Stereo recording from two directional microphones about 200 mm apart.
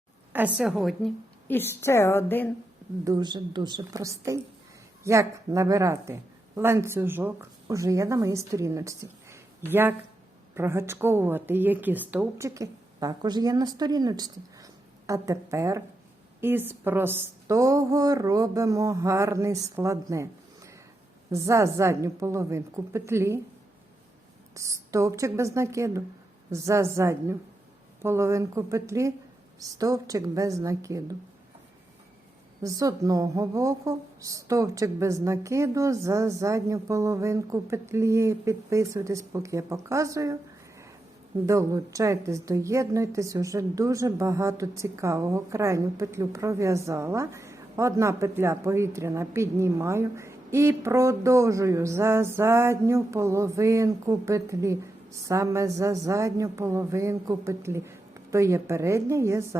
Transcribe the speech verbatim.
А сьогодні іще один дуже-дуже простий, як набирати ланцюжок, уже є на моїй сторіночці. Як прогачковувати які стовпчики, також є на сторіночці. А тепер із простого робимо гарне складне. За задню половинку петлі, стовпчик без накиду, за задню половинку петлі, стовпчик без накиду. З одного боку стовпчик без накиду за задню половинку петлі. Підписуйтесь, поки я показую. Долучайтесь, доєднуйтесь, уже дуже багато цікавого. Крайню петлю пров'язала, одна петля повітряна піднімаю і продовжую за задню половинку петлі. Саме за задню половинку петлі. Тобто є передня, є задня.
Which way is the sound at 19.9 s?
15° right (ahead or behind).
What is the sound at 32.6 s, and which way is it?
A woman's voice, 15° right (ahead or behind).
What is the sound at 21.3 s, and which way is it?
A woman's voice, 15° right (ahead or behind).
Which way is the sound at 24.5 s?
15° right (ahead or behind).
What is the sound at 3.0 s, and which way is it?
A woman's voice, 20° right (ahead or behind).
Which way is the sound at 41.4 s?
15° right (ahead or behind).